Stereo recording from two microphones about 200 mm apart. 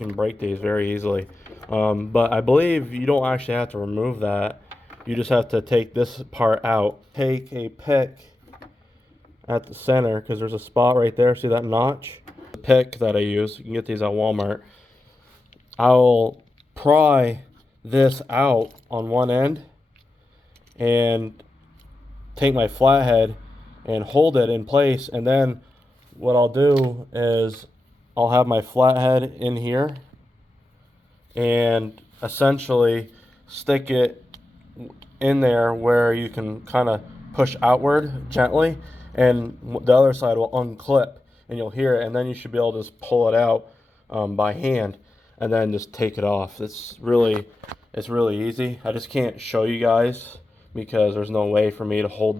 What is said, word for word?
can break these very easily. Um, but I believe you don't actually have to remove that. You just have to take this part out. Take a pick at the center, because there's a spot right there. See that notch? The pick that I use, you can get these at Walmart. I'll pry this out on one end and take my flathead and hold it in place, and then what I'll do is I'll have my flathead in here and essentially stick it in there where you can kind of push outward gently, and the other side will unclip and you'll hear it, and then you should be able to just pull it out um, by hand and then just take it off. It's really it's really easy. I just can't show you guys because there's no way for me to hold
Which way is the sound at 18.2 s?
10° right (ahead or behind).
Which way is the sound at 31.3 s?
10° right (ahead or behind).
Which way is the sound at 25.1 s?
10° right (ahead or behind).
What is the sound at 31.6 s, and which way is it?
Speech, centre (ahead or behind).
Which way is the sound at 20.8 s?
10° right (ahead or behind).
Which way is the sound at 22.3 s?
10° right (ahead or behind).